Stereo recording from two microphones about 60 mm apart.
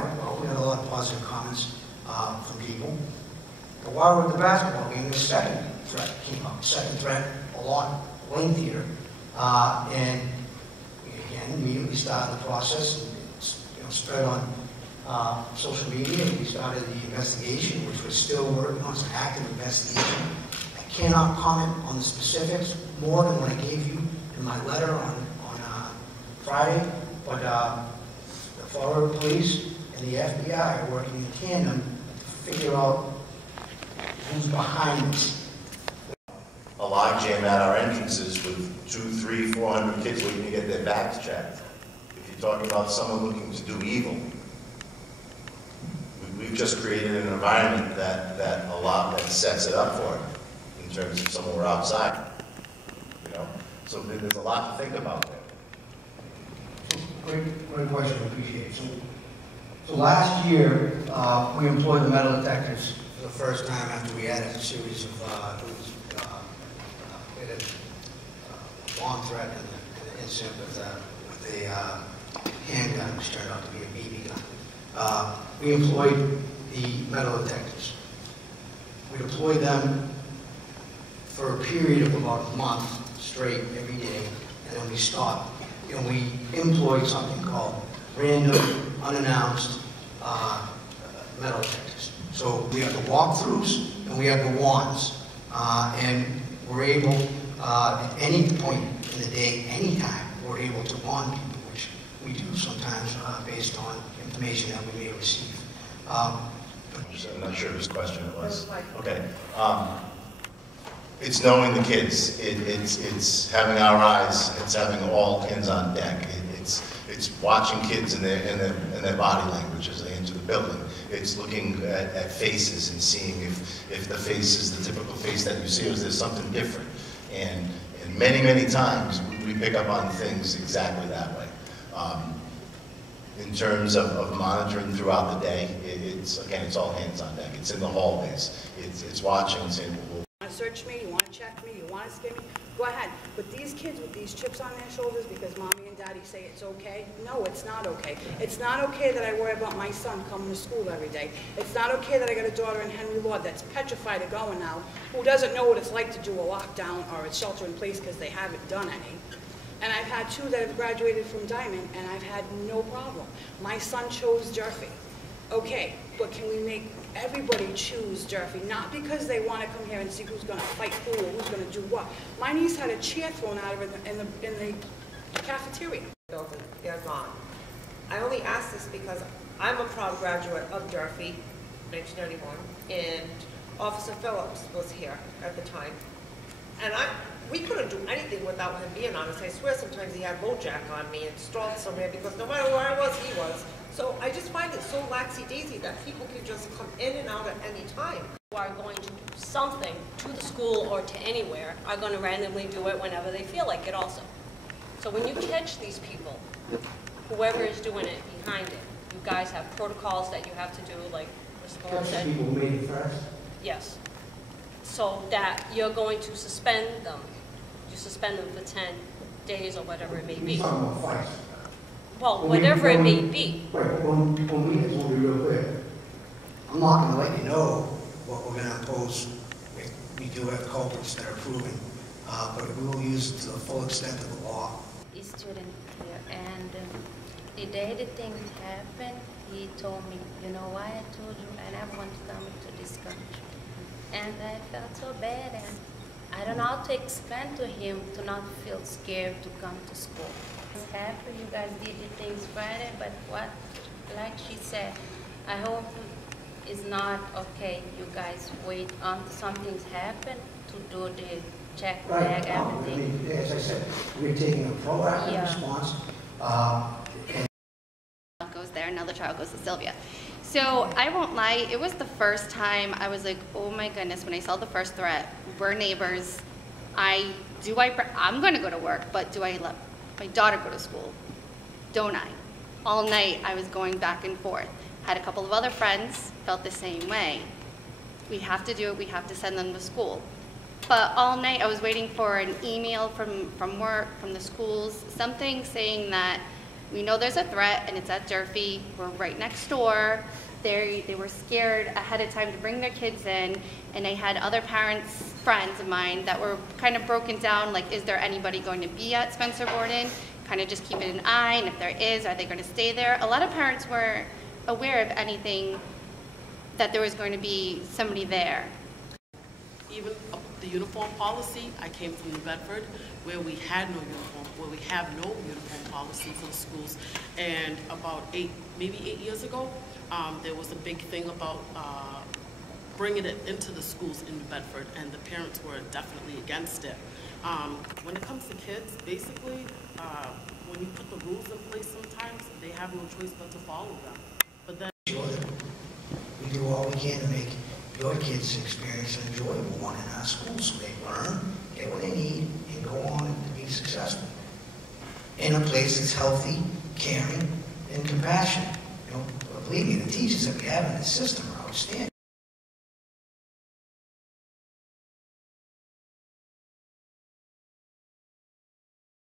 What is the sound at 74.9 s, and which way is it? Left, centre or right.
A man's voice, centre.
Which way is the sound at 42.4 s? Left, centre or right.
Centre.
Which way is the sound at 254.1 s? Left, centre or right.
Centre.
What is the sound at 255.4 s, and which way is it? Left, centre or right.
A woman's voice, centre.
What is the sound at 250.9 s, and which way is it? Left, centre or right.
A woman's voice, right.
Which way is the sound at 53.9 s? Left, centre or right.
Right.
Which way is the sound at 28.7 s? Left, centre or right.
Left.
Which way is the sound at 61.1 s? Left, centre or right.
Right.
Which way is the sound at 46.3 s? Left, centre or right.
Centre.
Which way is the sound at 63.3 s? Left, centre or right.
Centre.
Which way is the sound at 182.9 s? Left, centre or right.
Centre.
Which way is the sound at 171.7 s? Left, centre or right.
Centre.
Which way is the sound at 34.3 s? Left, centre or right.
Left.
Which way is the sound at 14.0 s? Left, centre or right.
Left.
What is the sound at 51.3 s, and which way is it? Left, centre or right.
A man's voice, centre.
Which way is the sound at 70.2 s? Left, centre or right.
Centre.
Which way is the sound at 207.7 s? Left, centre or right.
Centre.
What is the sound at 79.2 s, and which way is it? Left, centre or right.
A man's voice, centre.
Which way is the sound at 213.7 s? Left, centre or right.
Centre.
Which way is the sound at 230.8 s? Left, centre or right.
Centre.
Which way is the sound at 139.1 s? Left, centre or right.
Centre.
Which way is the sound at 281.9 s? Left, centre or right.
Centre.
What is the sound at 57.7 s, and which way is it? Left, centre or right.
A man's voice, right.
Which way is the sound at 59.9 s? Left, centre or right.
Right.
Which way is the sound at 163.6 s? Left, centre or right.
Centre.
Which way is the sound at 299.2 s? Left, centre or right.
Centre.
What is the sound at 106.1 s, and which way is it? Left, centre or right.
A man's voice, centre.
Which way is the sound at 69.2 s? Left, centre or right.
Centre.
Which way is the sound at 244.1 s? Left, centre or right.
Centre.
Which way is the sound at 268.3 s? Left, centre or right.
Centre.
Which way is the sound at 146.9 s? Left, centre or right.
Centre.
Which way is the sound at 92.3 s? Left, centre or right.
Centre.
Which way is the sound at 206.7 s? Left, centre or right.
Right.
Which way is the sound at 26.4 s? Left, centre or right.
Left.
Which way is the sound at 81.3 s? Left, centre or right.
Centre.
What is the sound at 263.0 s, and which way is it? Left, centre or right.
A man's voice, right.